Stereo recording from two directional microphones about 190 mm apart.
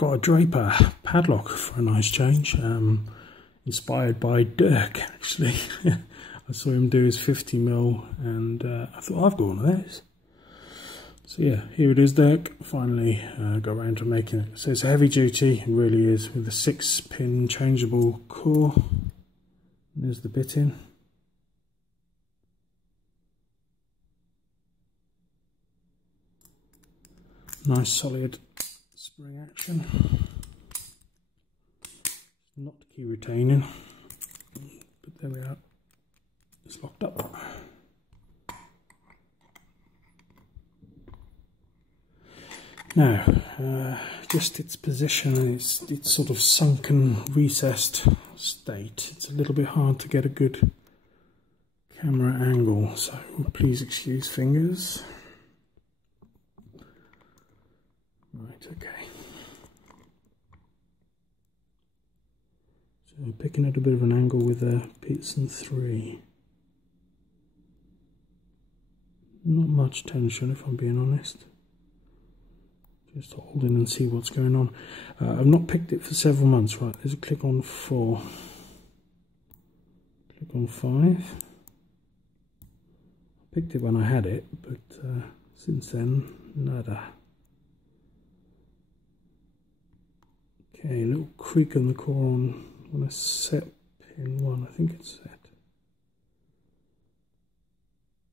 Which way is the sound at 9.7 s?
25° left (ahead or behind).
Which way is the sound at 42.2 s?
30° left (ahead or behind).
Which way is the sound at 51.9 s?
25° left (ahead or behind).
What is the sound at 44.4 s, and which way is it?
Speech, 35° left (ahead or behind).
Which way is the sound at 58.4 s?
25° left (ahead or behind).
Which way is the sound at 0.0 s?
30° left (ahead or behind).